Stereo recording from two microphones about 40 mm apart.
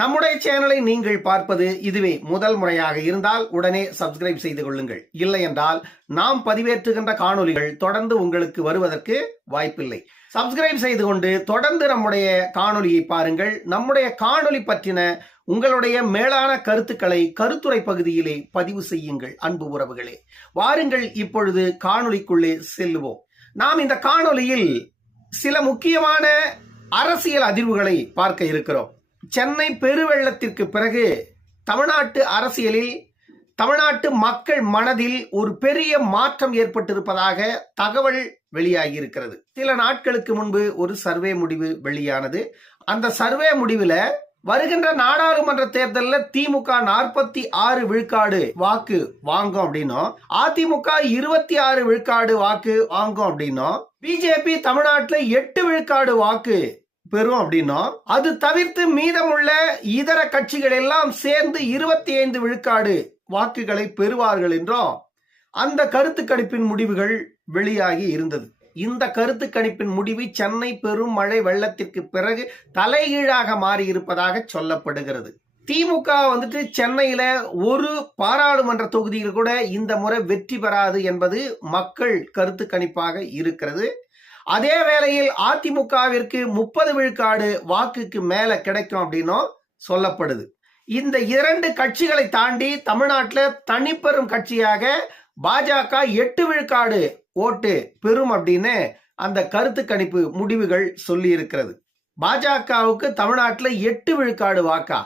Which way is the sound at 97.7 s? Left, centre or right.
Left.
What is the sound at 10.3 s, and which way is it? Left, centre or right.
Speech, left.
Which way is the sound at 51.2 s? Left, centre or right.
Left.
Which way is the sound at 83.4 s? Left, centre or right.
Left.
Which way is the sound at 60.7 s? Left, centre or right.
Left.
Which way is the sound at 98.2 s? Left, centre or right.
Left.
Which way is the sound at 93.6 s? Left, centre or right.
Left.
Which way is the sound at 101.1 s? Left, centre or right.
Centre.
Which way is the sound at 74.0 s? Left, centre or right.
Left.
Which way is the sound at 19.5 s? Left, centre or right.
Left.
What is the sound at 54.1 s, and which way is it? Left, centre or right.
Speech, left.